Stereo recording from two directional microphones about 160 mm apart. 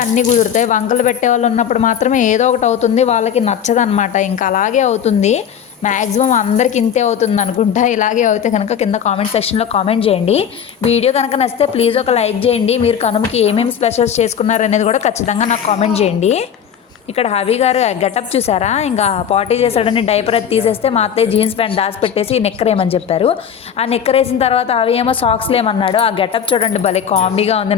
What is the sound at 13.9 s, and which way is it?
A woman's voice, 45° left (ahead or behind).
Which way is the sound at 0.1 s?
50° left (ahead or behind).